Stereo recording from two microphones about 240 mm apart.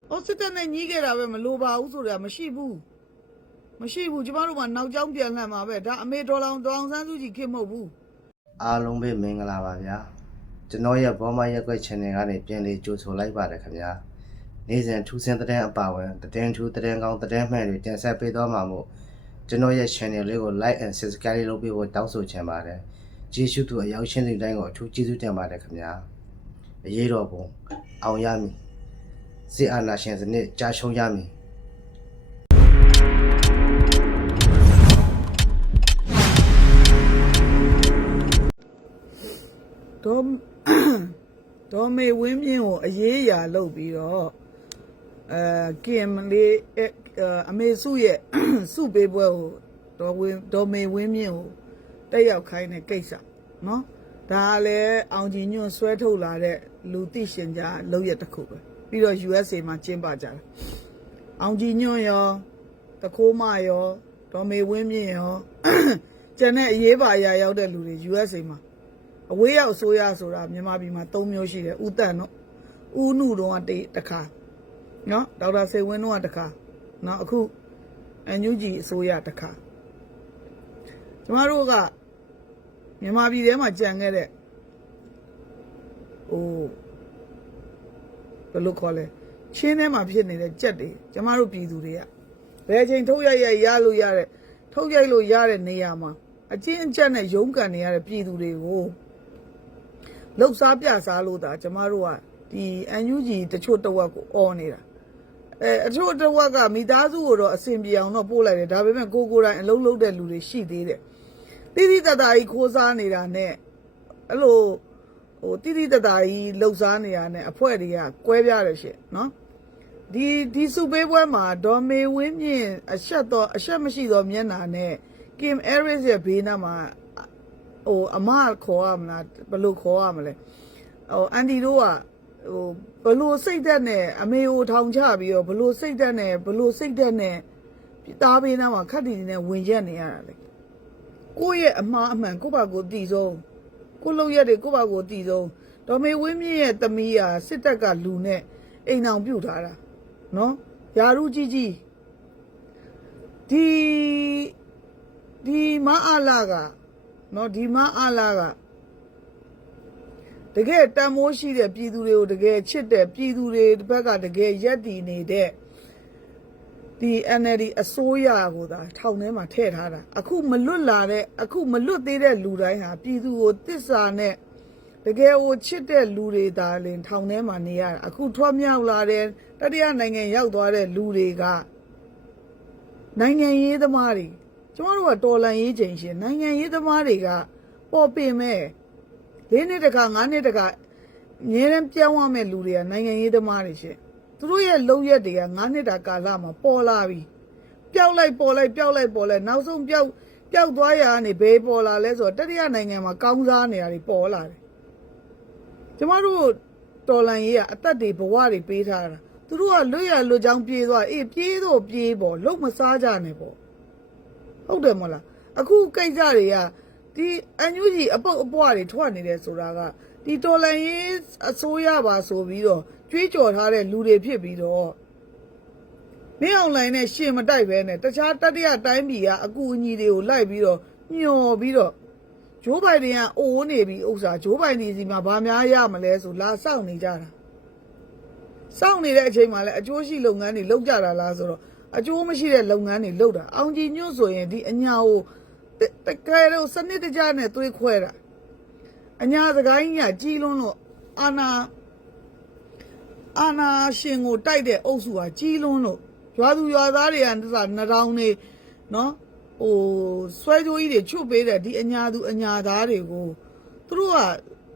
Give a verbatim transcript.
哦，这真的你给他们罗巴无所谓，没西部，没西部，基本上嘛，脑浆变了嘛呗，他没多浪多浪山出去开毛布。阿龙被明个啦吧呀，这农业宝马一个青年家里变得就出来吧的看呀，你人出生的人八万，的人出的人讲的人买的，电视被盗嘛么？这农业青年那个来，嗯，是家里老被我当手钱嘛的，技术都要现在那个出技术点嘛的看呀，一罗不，熬亚米，是按那现在呢加抽亚米。都都没文明我爷爷老比了，呃，给们的呃呃美术业苏北部都文都没文明我，都要开那干啥，喏，他嘞昂金牛甩头来的，陆地现在老也得苦个，比如 U S A 嘛减八家，昂金牛哟，得苦嘛哟，都没文明哟，现在也把也要得陆的 U S A 嘛。我要说呀说啦，မြန်မာပြည်မှာသုံးမျိုးရှိတယ်ဥတန်တော့ဥနုတော့တခါနော်ဒေါက်တာစေဝင်းတော့တခါနော်အခုအညူကြီးအစိုးရတခါကျမတို့ကမြန်မာပြည်ထဲမှာကြံခဲ့တဲ့ဟိုဘယ်လိုခေါ်လဲချင်းထဲမှာဖြစ်နေတဲ့ကြက်တွေကျမတို့ပြည်သူတွေကဘယ်ချိန်ထုတ်ရိုက်ရရလို့ရတဲ့ထုတ်ရိုက်လို့ရတဲ့နေရာမှာအချင်းအကျက်နဲ့ရုန်းကန်နေရတဲ့ပြည်သူတွေကိုလောက်စားပြစားလို့ဒါကျမတို့ကဒီအန်ယူဂျီတချို့တဝက်ကိုအော်နေတာအဲအချို့တဝက်ကမိသားစုကိုတော့အစင်ပြေအောင်တော့ပို့လိုက်တယ်ဒါပေမဲ့ကိုကိုတိုင်းအလုံးလုံးတဲ့လူတွေရှိသေးတယ်တိတိတတာကြီးခိုးစားနေတာနဲ့အဲ့လိုဟိုတိတိတတာကြီးလှုပ်စားနေတာနဲ့အဖွဲတွေကကွဲပြားတယ်ရှင့်နော်ဒီဒီစုပေးပွဲမှာဒေါ်မေဝင်းမြင့်အဆက်တော့အဆက်မရှိတော့မျက်နှာနဲ့ကင်အဲရစ်ရဲ့ဘေးနားမှာဟိုအမခေါ်ရမလားဘယ်လိုခေါ်ရမလဲဟိုအန်တီတို့ကဟိုဘယ်လိုစိတ်သက်နဲ့အမေကိုထောင်ချပြီးတော့ဘယ်လိုစိတ်သက်နဲ့ဘယ်လိုစိတ်သက်နဲ့တားပေးနာမှာခက်တီတီနဲ့ဝင်ရက်နေရတာလေကိုယ့်ရဲ့အမှားအမှန်ကိုယ့်ဘာကိုသိဆုံးကိုယ့်လုပ်ရက်တွေကိုယ့်ဘာကိုသိဆုံးဒေါ်မေဝင်းမြင့်ရဲ့သမီးဟာစစ်တပ်ကလူနဲ့အိမ်အောင်ပြုတ်ထားတာနော်ယာရုကြီးကြီးဒီဒီမအားလာကနော်ဒီမအားလာကတကယ်တန်မိုးရှိတဲ့ပြည်သူတွေကိုတကယ်ချစ်တဲ့ပြည်သူတွေတစ်ဘက်ကတကယ်ရက်တည်နေတဲ့ဒီ N L D အစိုးရကိုသာထောင်ထဲမှာထည့်ထားတာအခုမလွတ်လာတဲ့အခုမလွတ်သေးတဲ့လူတိုင်းဟာပြည်သူကိုတစ္ဆာနဲ့တကယ်ကိုချစ်တဲ့လူတွေသာလင်ထောင်ထဲမှာနေရတာအခုထွက်မြောက်လာတဲ့တတိယနိုင်ငံရောက်သွားတဲ့လူတွေကနိုင်ငံရေးသမားတွေကျမတို့ကတော်လန်ရေးချိန်ရှင်နိုင်ငံရေးသမားတွေကပေါ်ပင်မဲ့လေးနှစ်တခါငါးနှစ်တခါငြင်းရင်ပြောင်းရမဲ့လူတွေကနိုင်ငံရေးသမားတွေရှင်သူတို့ရဲ့လုံရက်တွေကငါးနှစ်တာကာလမှာပေါ်လာပြီပျောက်လိုက်ပေါ်လိုက်ပျောက်လိုက်ပေါ်လိုက်နောက်ဆုံးပျောက်ပျောက်သွားရကနေဘယ်ပေါ်လာလဲဆိုတော့တတိယနိုင်ငံမှာကောင်းစားနေရတွေပေါ်လာတယ်ကျမတို့တော်လန်ရေးကအသက်တွေဘဝတွေပေးထားတာသူတို့ကလွတ်ရလွတ်ချောင်းပြေးသွားအေးပြေးတော့ပြေးပေါ့လုံမစားကြနဲ့ပေါ့ဟုတ်တယ်မလားအခုကိစ္စတွေကဒီအန်ယူဂျီအပုတ်အပွားတွေထွက်နေတယ်ဆိုတာကဒီတော်လန်ရေးအစိုးရပါဆိုပြီးတော့ကြွေးကြော်ထားတဲ့လူတွေဖြစ်ပြီးတော့မင်းအောင်လိုင်းနဲ့ရှင်မတိုက်ပဲနဲ့တခြားတတိယတိုင်းပြည်ကအကူအညီတွေကိုလိုက်ပြီးတော့ညှော်ပြီးတော့ဂျိုးဘိုင်ဒန်ကအိုးနေပြီဥစ္စာဂျိုးဘိုင်ဒန်စီမှာဘာများရမလဲဆိုလာစောင့်နေကြတာစောင့်နေတဲ့အချိန်မှာလည်းအကျိုးရှိလုပ်ငန်းတွေလုပ်ကြတာလားဆိုတော့အကျိုးမရှိတဲ့လုပ်ငန်းတွေလုပ်တာအောင်ကြီးညွတ်ဆိုရင်ဒီအညာကိုတကယ်တော့စနစ်တကျနဲ့သွေးခွဲတာအညာစကိုင်းညာကြီးလွန်းလို့အာနာအာနာရှင်ကိုတိုက်တဲ့အုပ်စုဟာကြီးလွန်းလို့ရွာသူရွာသားတွေကနှထောင်နေနော်ဟိုဆွဲကြိုးကြီးတွေချွတ်ပေးတဲ့ဒီအညာသူအညာသားတွေကိုသူတို့က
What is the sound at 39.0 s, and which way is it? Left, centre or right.
Snort, centre.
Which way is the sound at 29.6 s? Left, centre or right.
Centre.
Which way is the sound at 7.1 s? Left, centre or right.
Right.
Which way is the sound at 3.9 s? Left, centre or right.
Centre.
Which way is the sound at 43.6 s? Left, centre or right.
Left.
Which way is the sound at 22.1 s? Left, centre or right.
Centre.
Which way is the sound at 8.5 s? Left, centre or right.
Centre.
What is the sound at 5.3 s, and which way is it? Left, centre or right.
A man's voice, left.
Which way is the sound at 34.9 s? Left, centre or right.
Centre.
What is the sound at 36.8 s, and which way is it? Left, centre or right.
Music, centre.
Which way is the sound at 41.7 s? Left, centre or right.
Left.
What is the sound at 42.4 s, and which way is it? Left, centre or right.
Speech, centre.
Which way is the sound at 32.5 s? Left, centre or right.
Centre.